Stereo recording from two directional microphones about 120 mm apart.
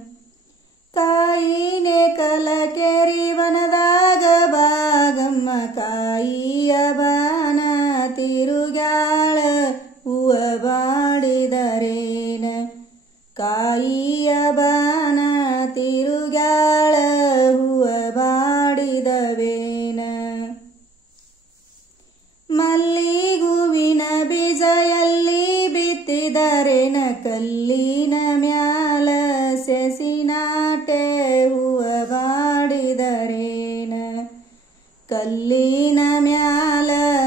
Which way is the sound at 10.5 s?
30° left (ahead or behind).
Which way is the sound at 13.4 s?
30° left (ahead or behind).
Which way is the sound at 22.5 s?
30° left (ahead or behind).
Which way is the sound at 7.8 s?
30° left (ahead or behind).